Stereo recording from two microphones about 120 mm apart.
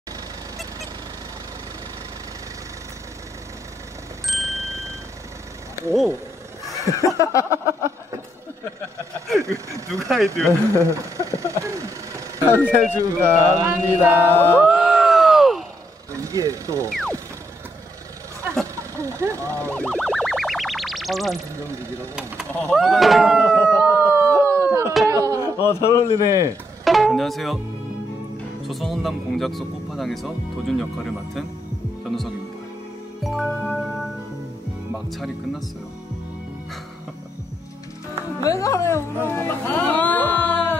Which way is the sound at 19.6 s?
15° left (ahead or behind).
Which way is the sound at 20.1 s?
Centre (ahead or behind).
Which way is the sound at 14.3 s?
15° left (ahead or behind).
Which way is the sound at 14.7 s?
5° right (ahead or behind).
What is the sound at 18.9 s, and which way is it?
Music, 25° right (ahead or behind).